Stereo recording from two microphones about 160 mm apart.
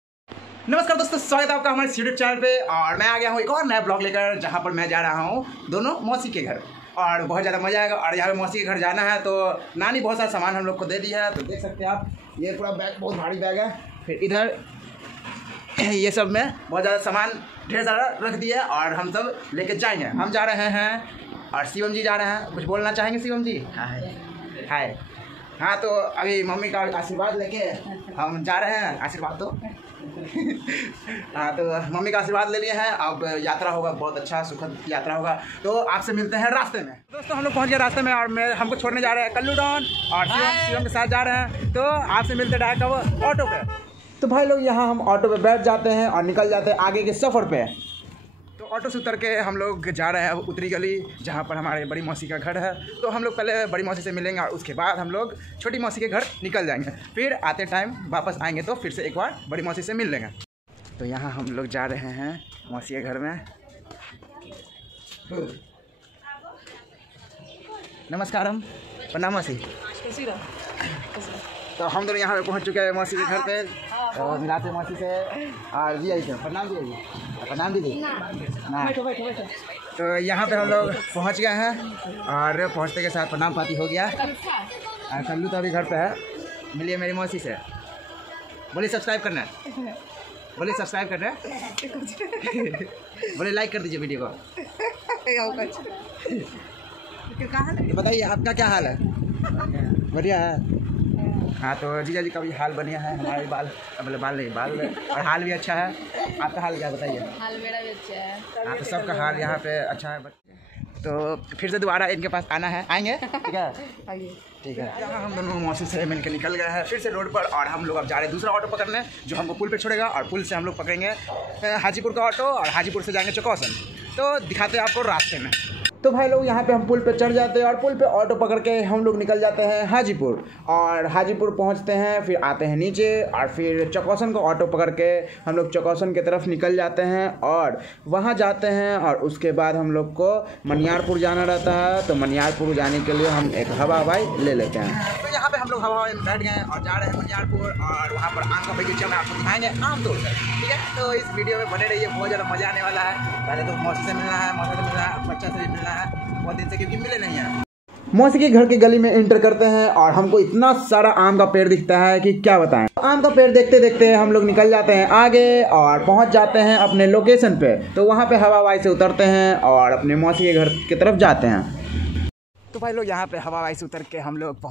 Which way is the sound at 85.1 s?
20° left (ahead or behind).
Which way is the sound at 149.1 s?
20° left (ahead or behind).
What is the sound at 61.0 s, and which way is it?
Speech, 25° left (ahead or behind).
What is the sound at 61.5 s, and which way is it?
Speech, 5° left (ahead or behind).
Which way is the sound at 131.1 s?
15° right (ahead or behind).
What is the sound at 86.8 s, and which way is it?
Speech, centre (ahead or behind).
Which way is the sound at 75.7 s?
20° right (ahead or behind).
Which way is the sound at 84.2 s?
40° left (ahead or behind).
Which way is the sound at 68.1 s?
30° left (ahead or behind).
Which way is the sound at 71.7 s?
20° left (ahead or behind).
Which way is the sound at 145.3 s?
25° left (ahead or behind).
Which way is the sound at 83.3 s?
35° left (ahead or behind).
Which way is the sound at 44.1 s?
20° right (ahead or behind).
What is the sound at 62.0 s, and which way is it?
Speech, 15° left (ahead or behind).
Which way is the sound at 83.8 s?
20° left (ahead or behind).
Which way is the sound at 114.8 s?
15° left (ahead or behind).